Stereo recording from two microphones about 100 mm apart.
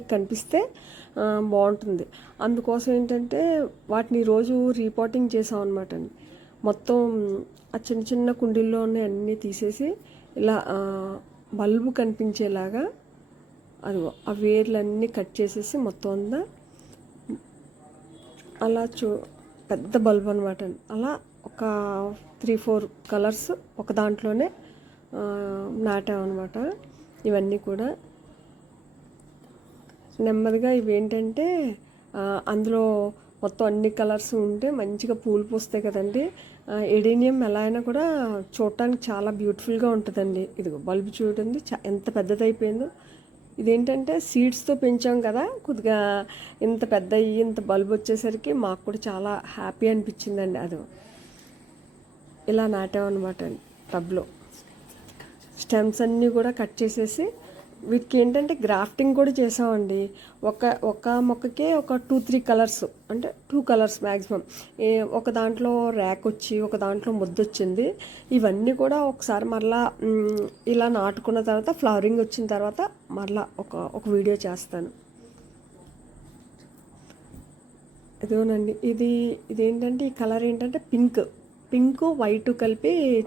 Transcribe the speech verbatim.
కనిపిస్తే బాగుంటుంది. అందుకోసం ఏంటంటే వాటిని రోజు రీపాటింగ్ చేసాం అనమాట అండి. మొత్తం ఆ చిన్న చిన్న కుండీల్లో ఉన్న అన్నీ తీసేసి ఇలా బల్బు కనిపించేలాగా అది ఆ వేర్లన్నీ కట్ చేసేసి మొత్తం అంతా అలా చూ పెద్ద బల్బ్ అనమాట అండి. అలా ఒక త్రీ ఫోర్ కలర్స్ ఒక దాంట్లోనే నాటామన్నమాట. ఇవన్నీ కూడా నెమ్మదిగా ఇవేంటంటే అందులో మొత్తం అన్ని కలర్స్ ఉంటే మంచిగా పూలు పూస్తాయి కదండి. ఎడేనియం ఎలా అయినా కూడా చూడటానికి చాలా బ్యూటిఫుల్గా ఉంటుందండి. ఇదిగో బల్బు చూడండి ఎంత పెద్దదైపోయిందో. ఇదేంటంటే సీడ్స్తో పెంచాం కదా, కొద్దిగా ఇంత పెద్ద ఇంత బల్బు వచ్చేసరికి మాకు కూడా చాలా హ్యాపీ అనిపించిందండి. అది ఇలా నాటామన్నమాట అండి టబ్లో. స్టెమ్స్ అన్నీ కూడా కట్ చేసేసి వీటికి ఏంటంటే గ్రాఫ్టింగ్ కూడా చేసామండి. ఒక ఒక మొక్కకే ఒక టూ త్రీ కలర్స్ అంటే టూ కలర్స్ మ్యాక్సిమం. ఒక దాంట్లో ర్యాక్ వచ్చి ఒక దాంట్లో ముద్ద వచ్చింది. ఇవన్నీ కూడా ఒకసారి మరలా ఇలా నాటుకున్న తర్వాత ఫ్లవరింగ్ వచ్చిన తర్వాత మరలా ఒక ఒక వీడియో చేస్తాను. ఇదిగోనండి ఇది ఇదేంటంటే ఈ కలర్ ఏంటంటే పింక్ పింక్ వైట్ కలిపి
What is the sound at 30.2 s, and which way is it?
Speech, 20° right (ahead or behind).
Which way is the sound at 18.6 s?
20° right (ahead or behind).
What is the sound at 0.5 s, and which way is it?
A woman's voice, 20° right (ahead or behind).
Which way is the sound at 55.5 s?
25° right (ahead or behind).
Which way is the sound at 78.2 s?
30° right (ahead or behind).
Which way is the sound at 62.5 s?
25° right (ahead or behind).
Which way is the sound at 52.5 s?
25° right (ahead or behind).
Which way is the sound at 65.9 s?
40° right (ahead or behind).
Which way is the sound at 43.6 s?
20° right (ahead or behind).